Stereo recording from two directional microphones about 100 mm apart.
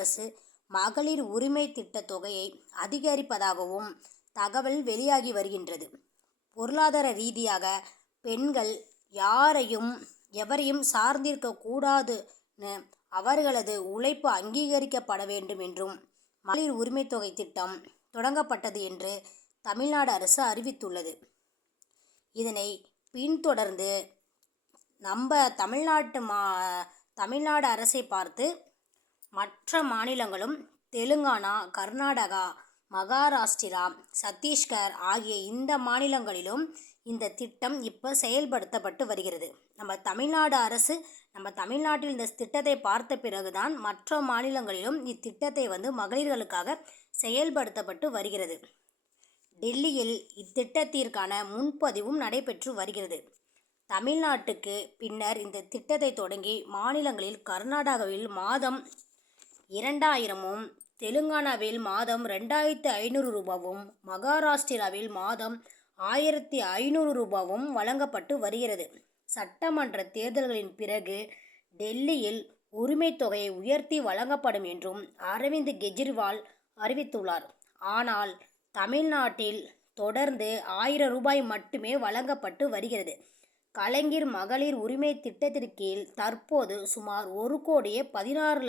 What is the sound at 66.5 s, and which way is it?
A woman's voice, 20° left (ahead or behind).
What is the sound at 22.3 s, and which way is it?
A woman's voice, 45° left (ahead or behind).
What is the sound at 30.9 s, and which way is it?
A woman's voice, 25° left (ahead or behind).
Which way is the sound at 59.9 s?
10° left (ahead or behind).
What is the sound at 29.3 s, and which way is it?
Speech, 25° left (ahead or behind).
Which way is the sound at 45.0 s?
30° left (ahead or behind).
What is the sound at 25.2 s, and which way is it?
Speech, 40° left (ahead or behind).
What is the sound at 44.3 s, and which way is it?
A woman's voice, 20° left (ahead or behind).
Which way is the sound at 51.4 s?
15° left (ahead or behind).